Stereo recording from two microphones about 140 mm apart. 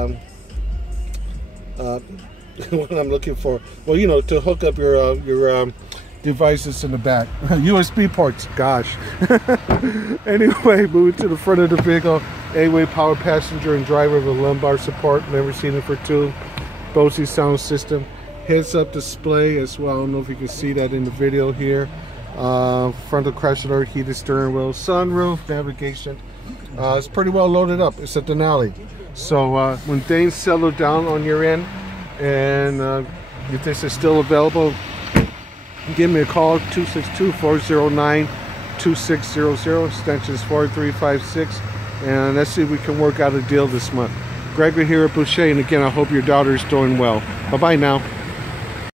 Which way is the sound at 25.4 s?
25° right (ahead or behind).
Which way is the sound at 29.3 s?
Centre (ahead or behind).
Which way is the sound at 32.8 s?
20° right (ahead or behind).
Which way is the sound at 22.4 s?
30° right (ahead or behind).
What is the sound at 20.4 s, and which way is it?
Speech, 60° right (ahead or behind).